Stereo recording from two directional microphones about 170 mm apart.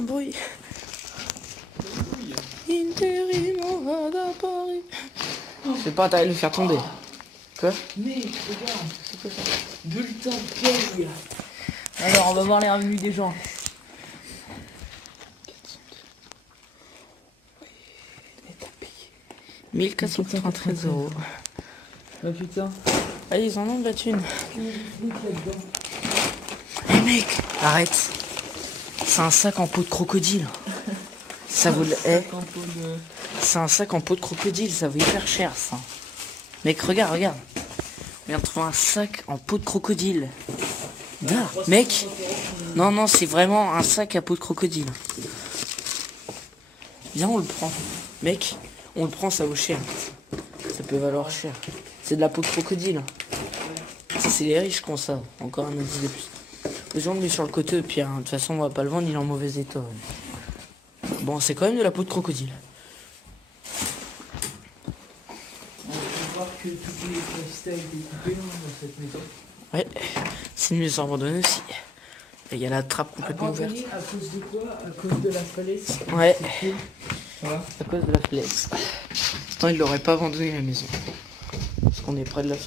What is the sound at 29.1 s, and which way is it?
Speech, 5° right (ahead or behind).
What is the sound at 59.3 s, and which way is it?
Speech, 15° right (ahead or behind).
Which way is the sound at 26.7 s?
Centre (ahead or behind).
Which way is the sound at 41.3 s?
5° left (ahead or behind).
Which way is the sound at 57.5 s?
10° right (ahead or behind).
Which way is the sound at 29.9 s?
10° left (ahead or behind).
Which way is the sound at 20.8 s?
20° left (ahead or behind).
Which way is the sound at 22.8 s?
20° left (ahead or behind).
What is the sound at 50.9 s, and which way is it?
Speech, 10° right (ahead or behind).